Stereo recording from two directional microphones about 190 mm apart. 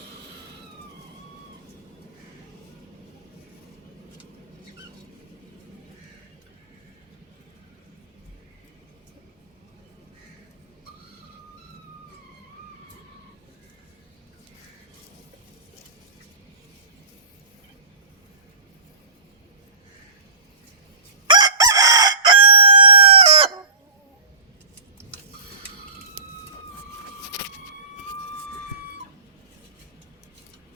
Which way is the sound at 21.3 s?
20° right (ahead or behind).